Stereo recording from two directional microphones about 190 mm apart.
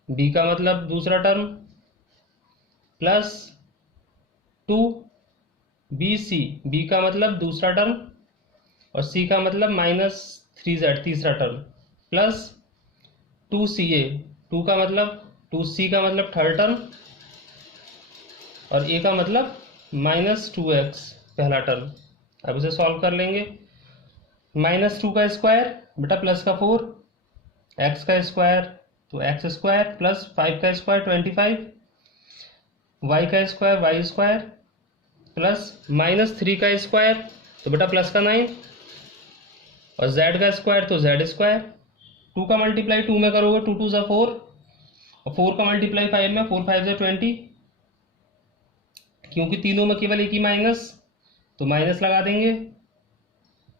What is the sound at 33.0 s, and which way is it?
Speech, 55° right (ahead or behind).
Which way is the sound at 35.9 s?
55° right (ahead or behind).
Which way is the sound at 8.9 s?
55° right (ahead or behind).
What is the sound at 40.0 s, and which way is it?
Speech, 55° right (ahead or behind).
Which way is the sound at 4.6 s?
50° right (ahead or behind).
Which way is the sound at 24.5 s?
55° right (ahead or behind).